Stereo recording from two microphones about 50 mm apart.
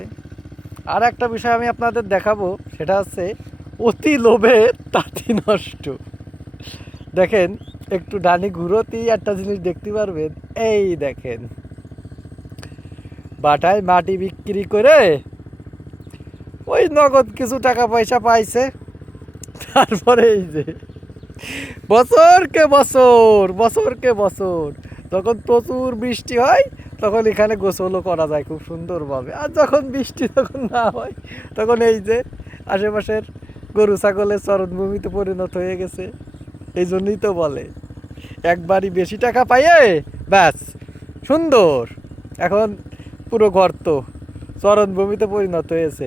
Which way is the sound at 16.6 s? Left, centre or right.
Left.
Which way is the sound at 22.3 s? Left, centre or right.
Left.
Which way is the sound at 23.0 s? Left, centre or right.
Centre.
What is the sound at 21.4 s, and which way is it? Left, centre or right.
Speech, centre.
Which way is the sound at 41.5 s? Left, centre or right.
Left.